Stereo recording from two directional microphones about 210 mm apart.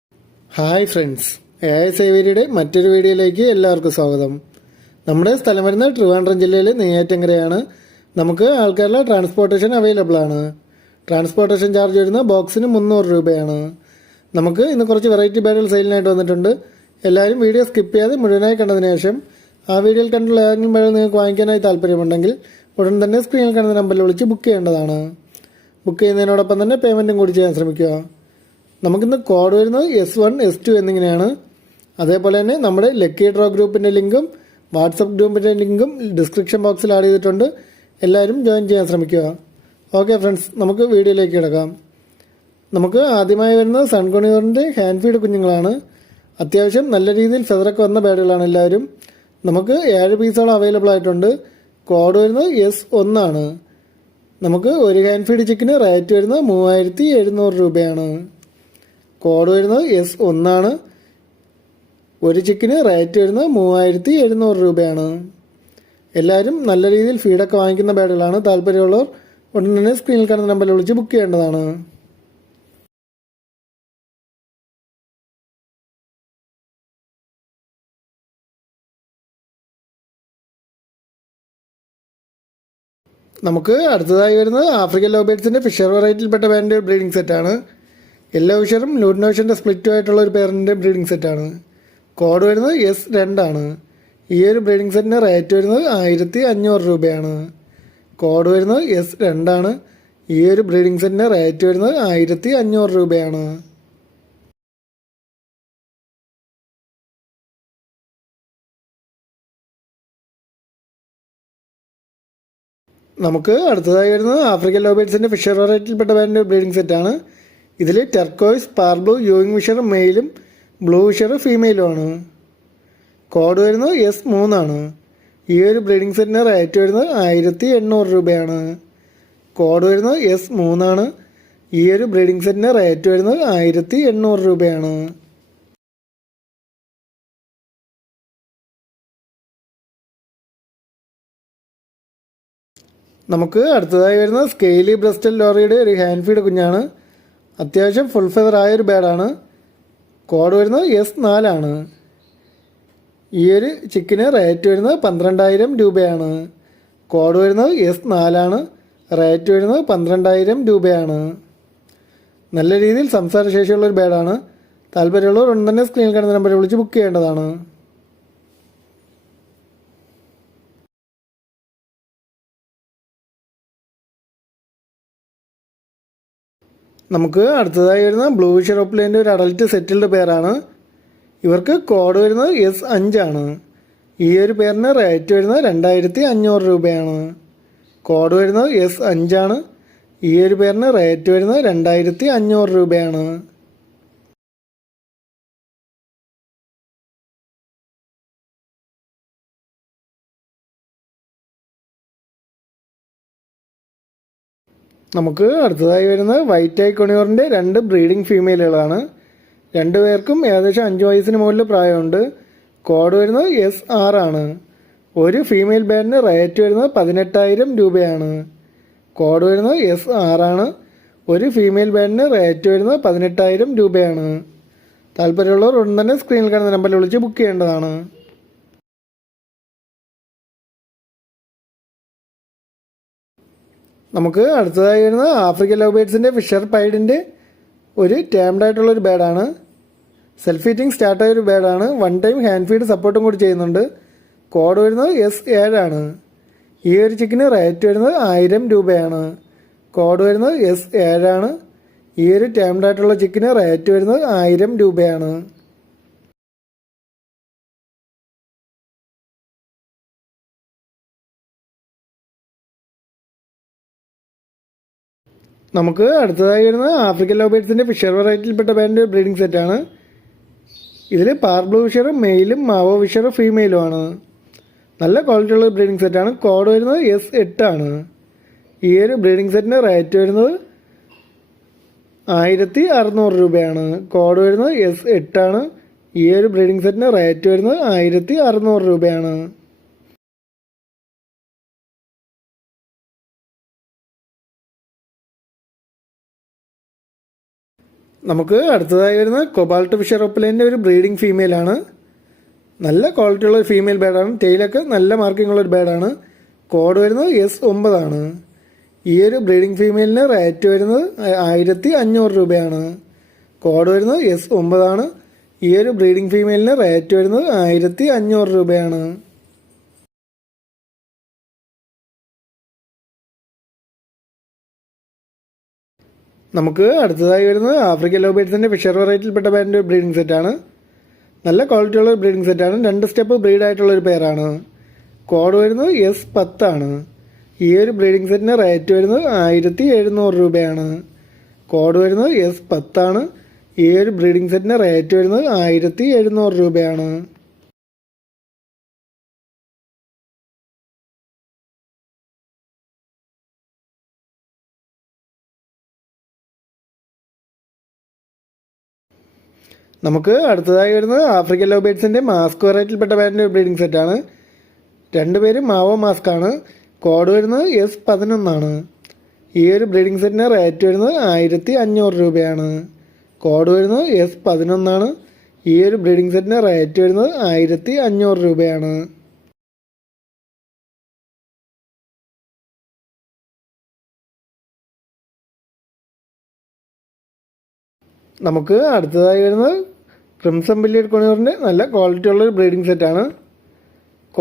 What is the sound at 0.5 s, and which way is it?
Speech, 25° left (ahead or behind).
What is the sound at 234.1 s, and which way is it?
A woman's voice, 15° left (ahead or behind).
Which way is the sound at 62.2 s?
20° left (ahead or behind).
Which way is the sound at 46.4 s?
20° left (ahead or behind).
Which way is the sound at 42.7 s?
20° left (ahead or behind).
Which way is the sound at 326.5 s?
10° left (ahead or behind).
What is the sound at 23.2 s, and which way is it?
Speech, 20° left (ahead or behind).